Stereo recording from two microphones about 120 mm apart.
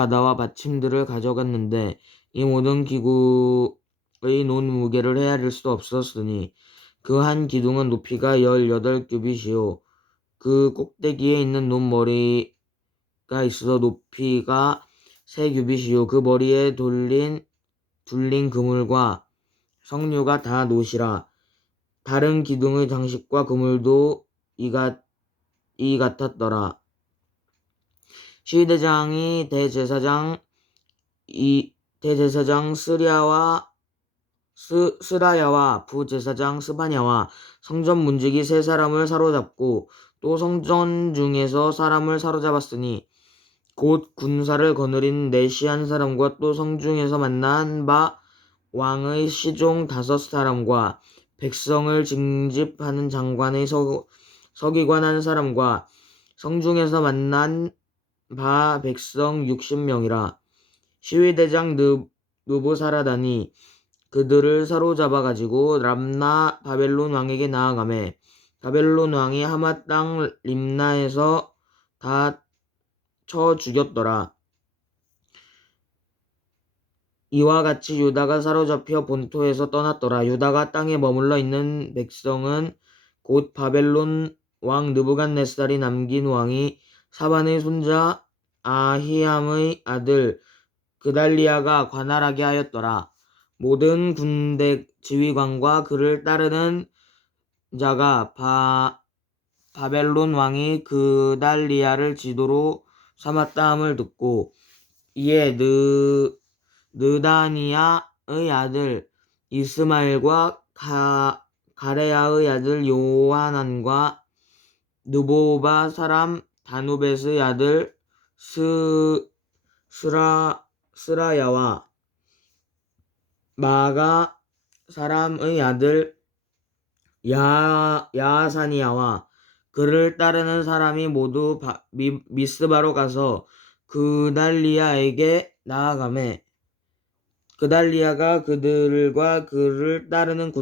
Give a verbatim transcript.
바다와 받침들을 가져갔는데 이 모든 기구의 논 무게를 헤아릴 수 없었으니 그 한 기둥은 높이가 열여덟 규빗이요 그 꼭대기에 있는 논 머리가 있어 높이가 세 규빗이요 그 머리에 돌린 둘린 그물과 석류가 다 노시라. 다른 기둥의 장식과 그물도 이같, 이 같았더라. 시대장이 대제사장 이 대제사장 스리아와 스, 스라야와 부제사장 스바냐와 성전 문지기 세 사람을 사로잡고 또 성전 중에서 사람을 사로잡았으니 곧 군사를 거느린 내시 한 사람과 또 성중에서 만난 바 왕의 시종 다섯 사람과 백성을 징집하는 장관의 서, 서기관 한 사람과 성중에서 만난 바 백성 육십 명이라. 시위대장 느, 느부사라단이 그들을 사로잡아 가지고 람나 바벨론 왕에게 나아가매 바벨론 왕이 하맛 땅 림나에서 다 쳐 죽였더라. 이와 같이 유다가 사로잡혀 본토에서 떠났더라. 유다가 땅에 머물러 있는 백성은 곧 바벨론 왕 느부갓네살이 남긴 왕이 사반의 손자 아히암의 아들 그달리아가 관할하게 하였더라. 모든 군대 지휘관과 그를 따르는 자가 바, 바벨론 왕이 그달리아를 지도로 삼았다함을 듣고 이에 느, 느다니아의 아들 이스마엘과 가, 가레야의 아들 요하난과 느보바 사람 다누벳의 아들 스, 스라, 스라야와 마가 사람의 아들 야, 야하사니아와 그를 따르는 사람이 모두 바, 미, 미스바로 가서 그달리아에게 나아가매 그달리아가 그들과 그를 따르는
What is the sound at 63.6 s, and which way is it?
Speech, 60° left (ahead or behind).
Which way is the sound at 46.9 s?
40° left (ahead or behind).